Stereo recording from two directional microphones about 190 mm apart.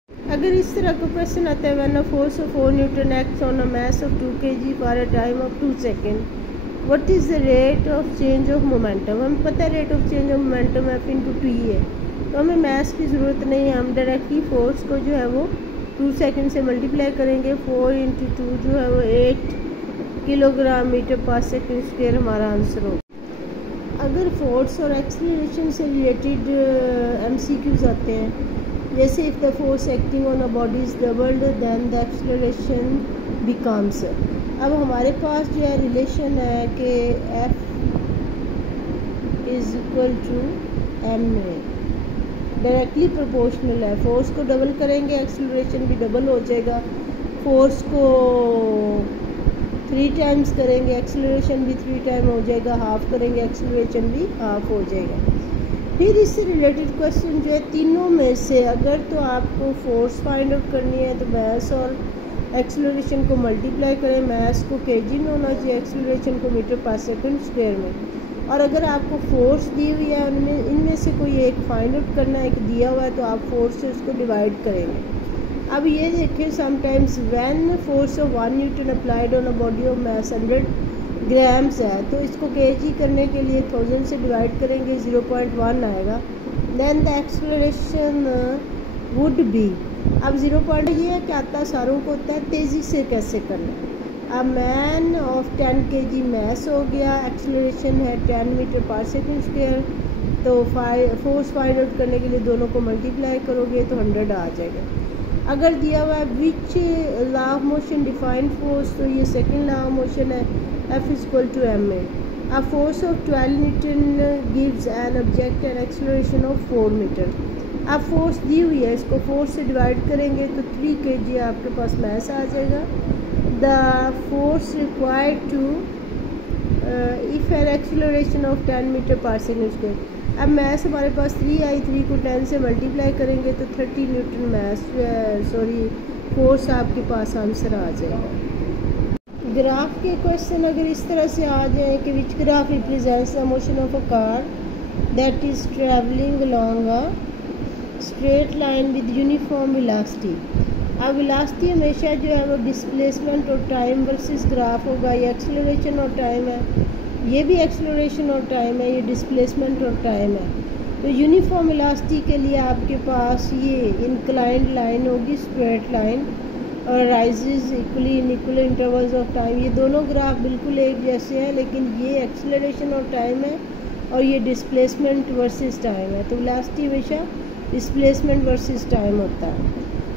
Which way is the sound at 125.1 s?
15° left (ahead or behind).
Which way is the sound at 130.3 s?
15° left (ahead or behind).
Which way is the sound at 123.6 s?
15° left (ahead or behind).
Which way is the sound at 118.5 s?
15° left (ahead or behind).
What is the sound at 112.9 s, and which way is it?
A woman's voice, 20° left (ahead or behind).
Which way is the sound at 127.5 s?
15° left (ahead or behind).